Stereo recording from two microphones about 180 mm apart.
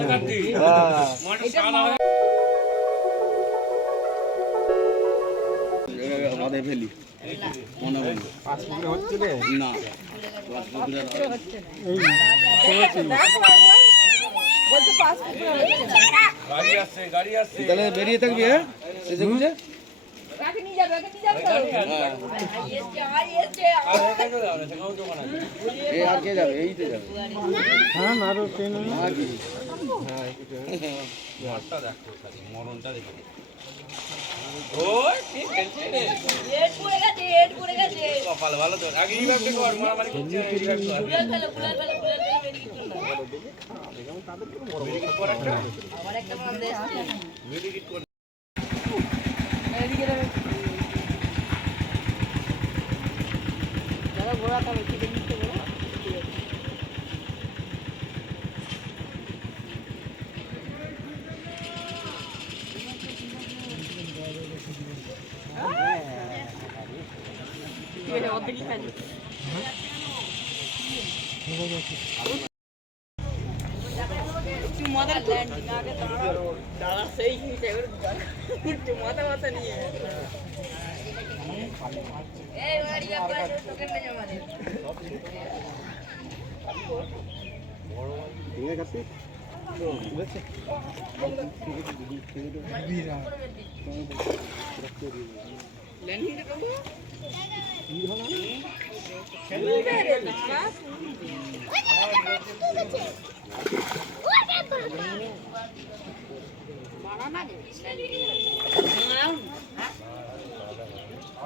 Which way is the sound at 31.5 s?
40° right (ahead or behind).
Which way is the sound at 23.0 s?
50° right (ahead or behind).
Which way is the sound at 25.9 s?
60° right (ahead or behind).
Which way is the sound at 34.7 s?
40° right (ahead or behind).